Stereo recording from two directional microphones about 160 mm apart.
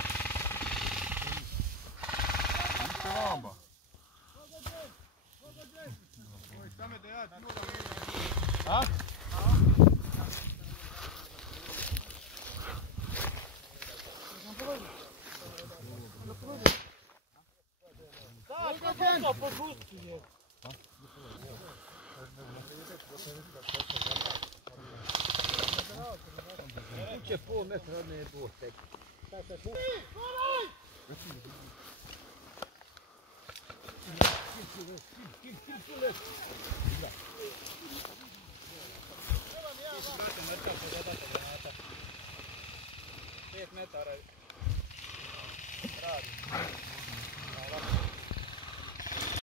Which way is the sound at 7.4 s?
10° right (ahead or behind).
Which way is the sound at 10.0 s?
15° left (ahead or behind).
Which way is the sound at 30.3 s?
35° right (ahead or behind).